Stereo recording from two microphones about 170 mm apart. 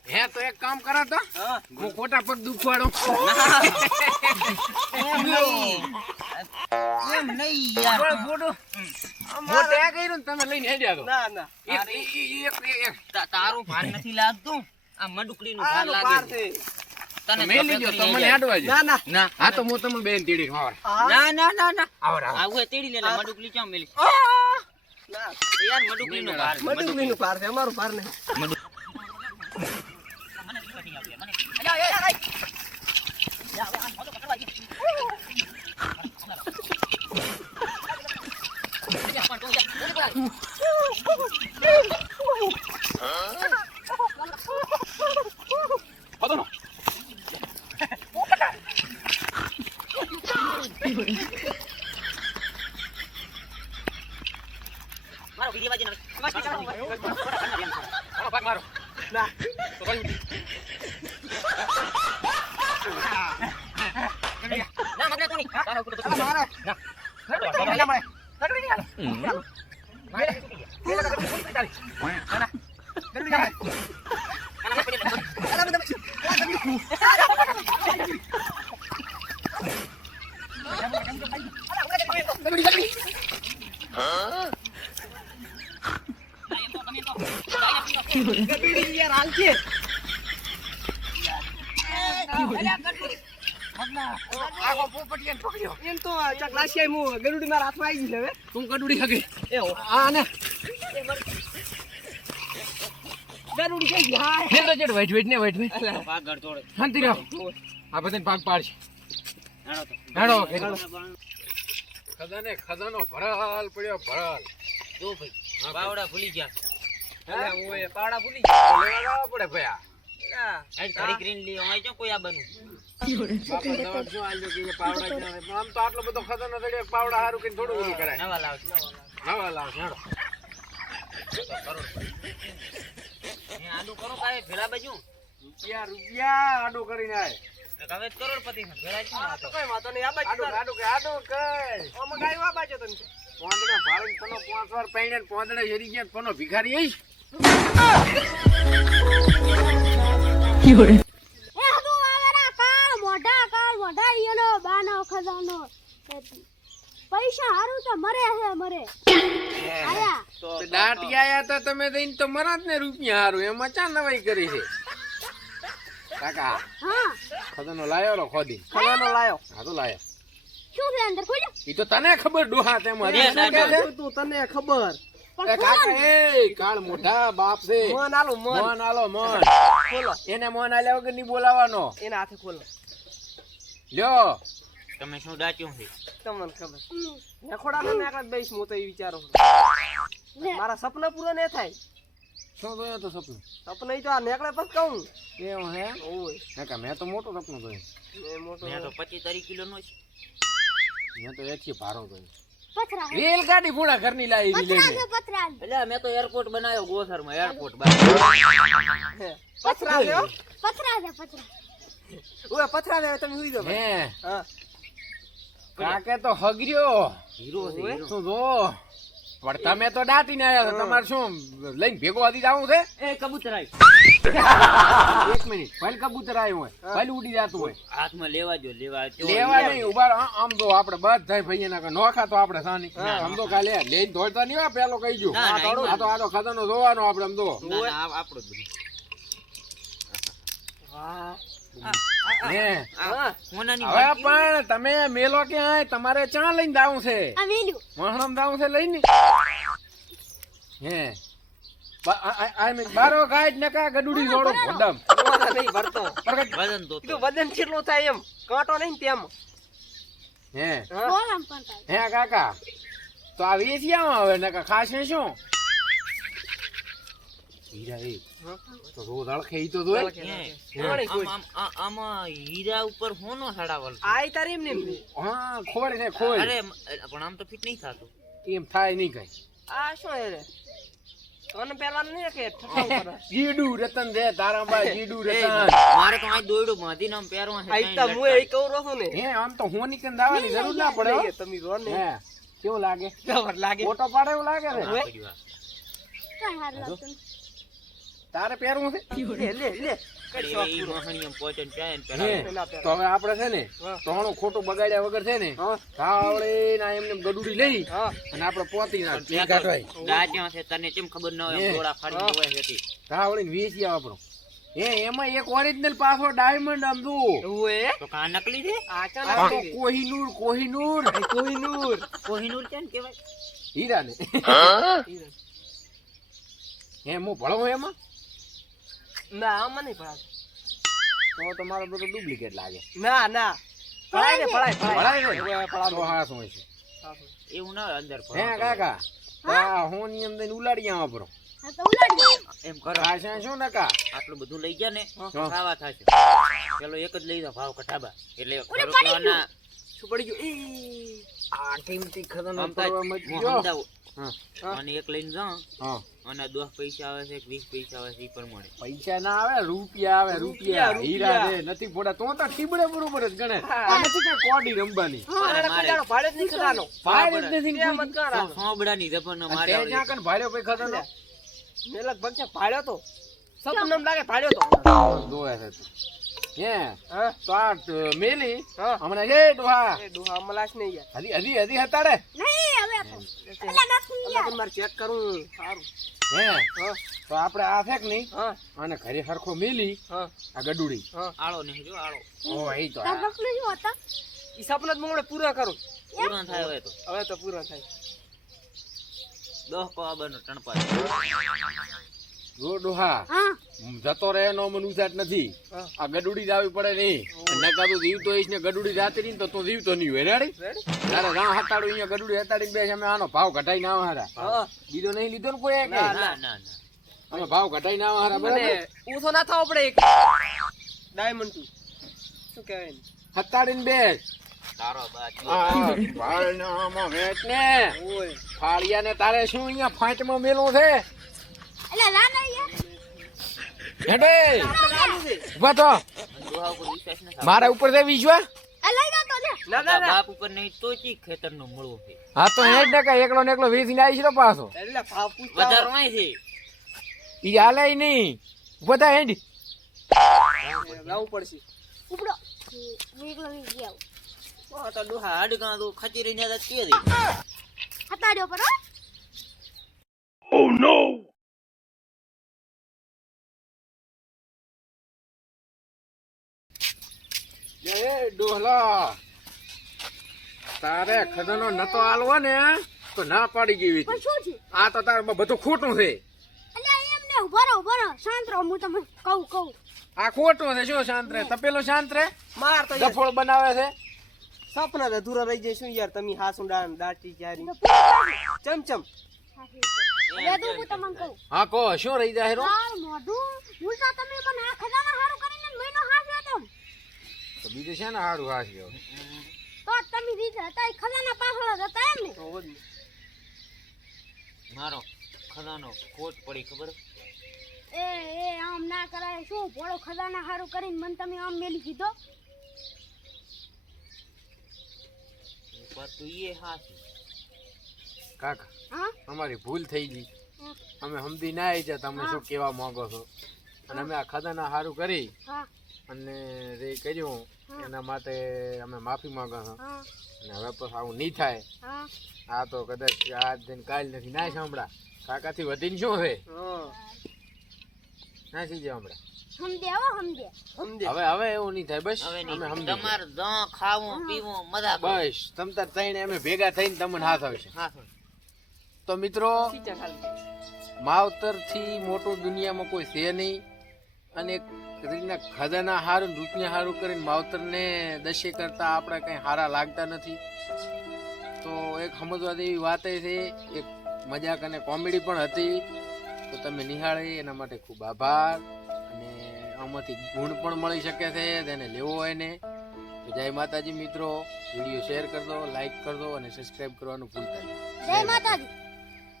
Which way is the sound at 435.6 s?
15° right (ahead or behind).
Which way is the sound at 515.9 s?
Centre (ahead or behind).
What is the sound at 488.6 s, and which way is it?
Speech, 15° left (ahead or behind).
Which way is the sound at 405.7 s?
Centre (ahead or behind).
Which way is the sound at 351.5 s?
15° right (ahead or behind).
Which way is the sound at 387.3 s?
15° right (ahead or behind).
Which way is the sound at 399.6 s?
10° right (ahead or behind).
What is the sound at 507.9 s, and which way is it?
Speech, 10° left (ahead or behind).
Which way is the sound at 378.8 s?
Centre (ahead or behind).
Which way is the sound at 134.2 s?
10° right (ahead or behind).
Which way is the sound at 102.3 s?
Centre (ahead or behind).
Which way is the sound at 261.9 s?
15° right (ahead or behind).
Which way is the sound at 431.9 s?
15° left (ahead or behind).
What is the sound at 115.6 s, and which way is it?
Speech, centre (ahead or behind).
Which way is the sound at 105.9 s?
15° left (ahead or behind).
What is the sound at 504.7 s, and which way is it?
Speech, centre (ahead or behind).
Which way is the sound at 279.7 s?
5° left (ahead or behind).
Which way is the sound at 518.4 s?
5° right (ahead or behind).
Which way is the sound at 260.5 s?
15° right (ahead or behind).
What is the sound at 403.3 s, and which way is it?
Speech, 10° left (ahead or behind).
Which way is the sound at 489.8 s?
Centre (ahead or behind).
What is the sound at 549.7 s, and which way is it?
Speech, 15° left (ahead or behind).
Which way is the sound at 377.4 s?
15° right (ahead or behind).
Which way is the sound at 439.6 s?
5° left (ahead or behind).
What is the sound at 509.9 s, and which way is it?
Speech, 5° left (ahead or behind).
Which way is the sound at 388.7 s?
15° right (ahead or behind).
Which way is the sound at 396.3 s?
10° right (ahead or behind).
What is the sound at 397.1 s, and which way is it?
Speech, 5° left (ahead or behind).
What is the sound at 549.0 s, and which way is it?
Speech, 5° right (ahead or behind).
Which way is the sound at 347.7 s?
15° right (ahead or behind).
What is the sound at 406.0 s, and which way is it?
Speech, 15° right (ahead or behind).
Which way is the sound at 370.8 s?
Centre (ahead or behind).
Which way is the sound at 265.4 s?
Centre (ahead or behind).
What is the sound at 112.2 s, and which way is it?
Speech, centre (ahead or behind).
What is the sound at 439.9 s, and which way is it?
Speech, 10° right (ahead or behind).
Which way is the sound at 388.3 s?
5° left (ahead or behind).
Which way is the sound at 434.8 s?
10° left (ahead or behind).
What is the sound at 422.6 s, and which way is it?
Speech, centre (ahead or behind).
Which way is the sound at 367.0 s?
15° right (ahead or behind).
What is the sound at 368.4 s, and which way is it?
Speech, 15° right (ahead or behind).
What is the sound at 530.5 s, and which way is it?
Speech, 10° right (ahead or behind).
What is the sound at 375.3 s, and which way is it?
Speech, 20° right (ahead or behind).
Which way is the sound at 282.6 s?
10° right (ahead or behind).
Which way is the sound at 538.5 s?
5° right (ahead or behind).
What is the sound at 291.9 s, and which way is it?
A woman's voice, 15° right (ahead or behind).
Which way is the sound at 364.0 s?
Centre (ahead or behind).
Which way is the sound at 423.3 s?
20° right (ahead or behind).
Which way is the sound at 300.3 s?
5° right (ahead or behind).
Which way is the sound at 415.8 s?
10° left (ahead or behind).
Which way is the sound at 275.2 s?
15° right (ahead or behind).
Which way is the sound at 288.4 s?
Centre (ahead or behind).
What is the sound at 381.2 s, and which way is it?
Speech, 15° right (ahead or behind).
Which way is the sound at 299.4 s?
15° left (ahead or behind).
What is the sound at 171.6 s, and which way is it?
Speech, 15° right (ahead or behind).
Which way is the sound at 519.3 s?
5° right (ahead or behind).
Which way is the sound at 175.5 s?
20° right (ahead or behind).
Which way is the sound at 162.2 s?
Centre (ahead or behind).